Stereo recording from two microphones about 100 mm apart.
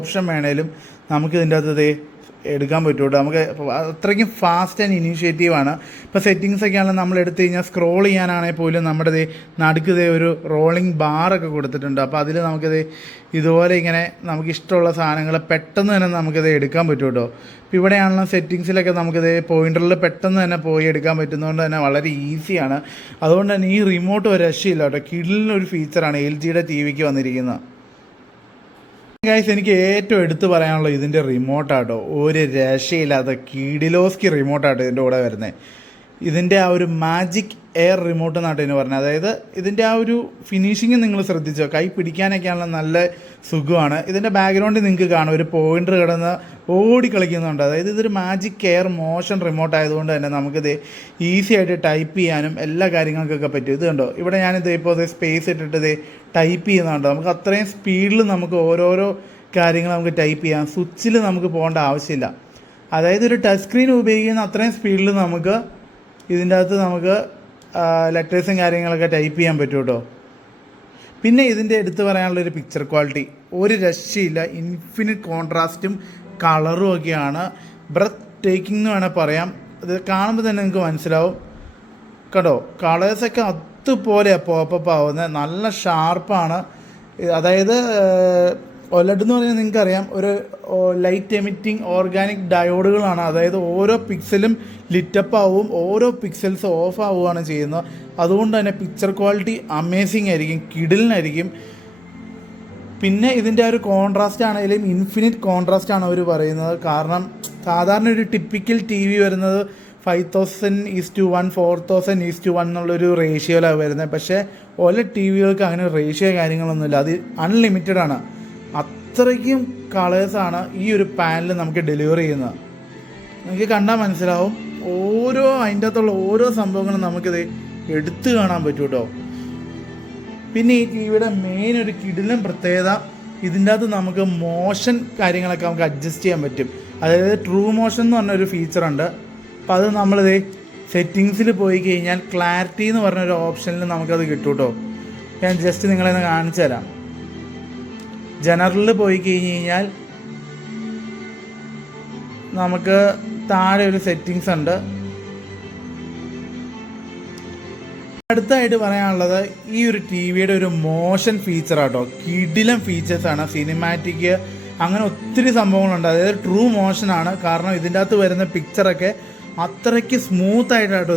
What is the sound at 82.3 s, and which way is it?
A woman's voice, 5° left (ahead or behind).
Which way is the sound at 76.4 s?
25° left (ahead or behind).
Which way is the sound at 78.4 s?
15° left (ahead or behind).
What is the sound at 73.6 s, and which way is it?
A man's voice, 35° left (ahead or behind).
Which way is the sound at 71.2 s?
30° left (ahead or behind).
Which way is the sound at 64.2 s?
25° left (ahead or behind).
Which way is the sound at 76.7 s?
10° left (ahead or behind).